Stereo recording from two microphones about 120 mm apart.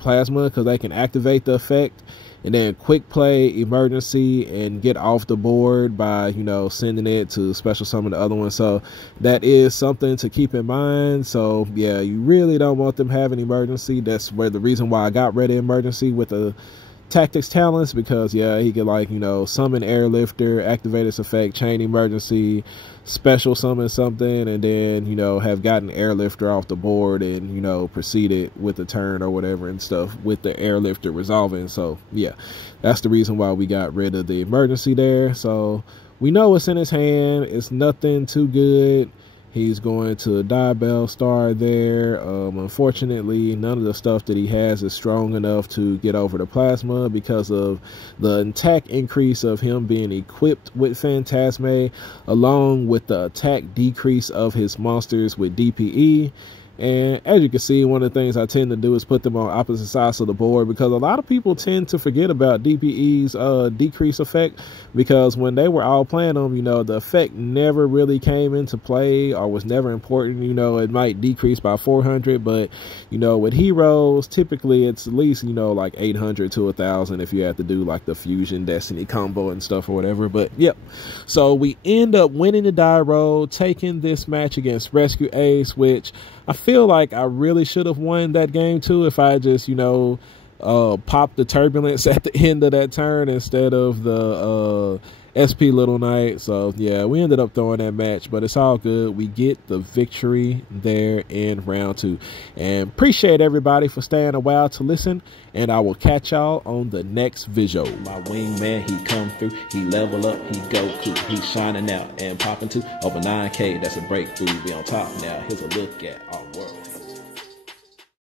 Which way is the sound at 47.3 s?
30° left (ahead or behind).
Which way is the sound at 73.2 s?
35° left (ahead or behind).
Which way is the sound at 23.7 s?
40° left (ahead or behind).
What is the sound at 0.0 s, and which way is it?
Speech, 40° left (ahead or behind).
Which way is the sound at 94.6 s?
45° left (ahead or behind).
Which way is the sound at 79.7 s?
50° left (ahead or behind).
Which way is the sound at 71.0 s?
45° left (ahead or behind).